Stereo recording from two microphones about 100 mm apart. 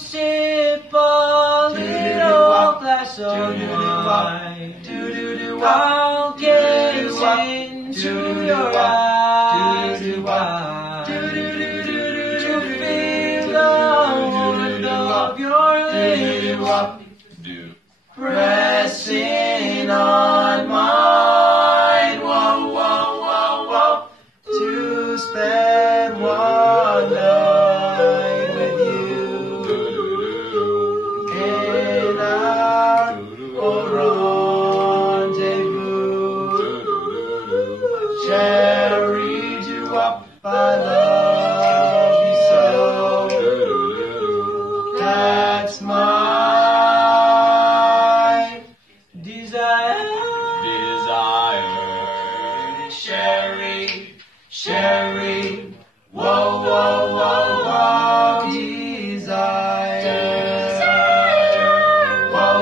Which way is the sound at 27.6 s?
Centre (ahead or behind).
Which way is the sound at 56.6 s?
10° right (ahead or behind).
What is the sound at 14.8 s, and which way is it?
Chant, 15° right (ahead or behind).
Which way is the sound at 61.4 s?
15° right (ahead or behind).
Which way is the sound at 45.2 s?
Centre (ahead or behind).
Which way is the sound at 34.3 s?
Centre (ahead or behind).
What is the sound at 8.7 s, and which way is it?
Carnatic music, 10° right (ahead or behind).